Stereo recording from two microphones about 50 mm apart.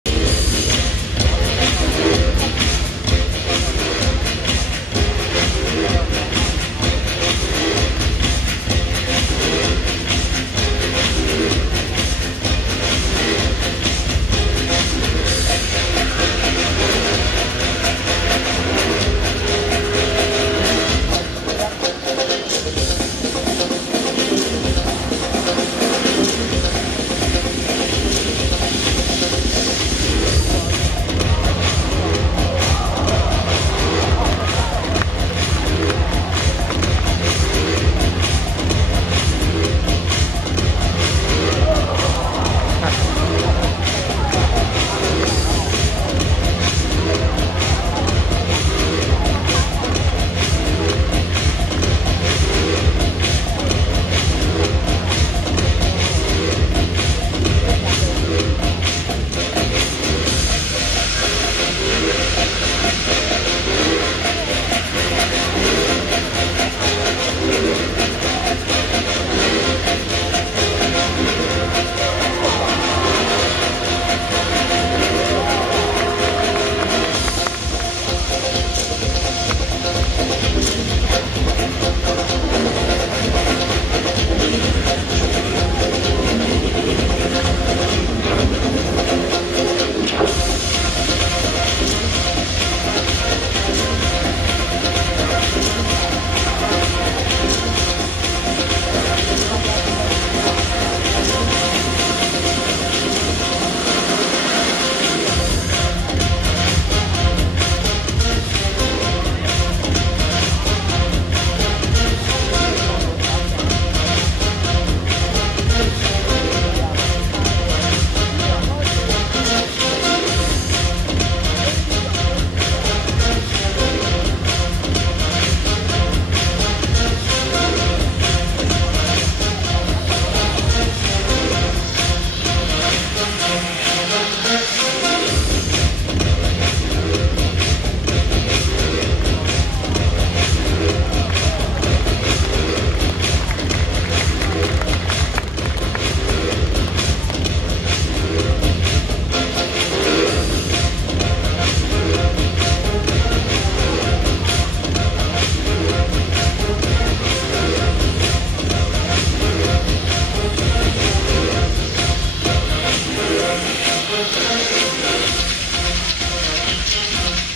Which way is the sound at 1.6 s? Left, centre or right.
Left.